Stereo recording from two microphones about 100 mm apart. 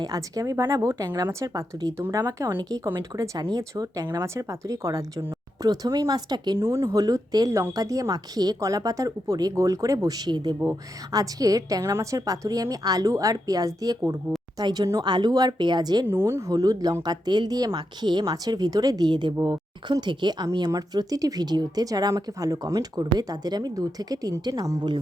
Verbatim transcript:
আজকে আমি বানাবো ট্যাংরা মাছের পাতুরি। তোমরা আমাকে অনেকেই কমেন্ট করে জানিয়েছো ট্যাংরা মাছের পাতুরি করার জন্য। প্রথমেই মাছটাকে নুন, হলুদ, তেল, লঙ্কা দিয়ে মাখিয়ে কলা পাতার উপরে গোল করে বসিয়ে দেব। আজকে ট্যাংরা মাছের পাতুরি আমি আলু আর পেঁয়াজ দিয়ে করব। তাই জন্য আলু আর পেঁয়াজে নুন, হলুদ, লঙ্কা, তেল দিয়ে মাখিয়ে মাছের ভিতরে দিয়ে দেব। এখন থেকে আমি আমার প্রতিটি ভিডিওতে যারা আমাকে ভালো কমেন্ট করবে তাদের আমি দু থেকে তিনটে নাম বলবো।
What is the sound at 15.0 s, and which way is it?
Speech, 50° right (ahead or behind).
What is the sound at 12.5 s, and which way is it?
Speech, 35° right (ahead or behind).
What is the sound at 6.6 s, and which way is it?
A woman's voice, 25° right (ahead or behind).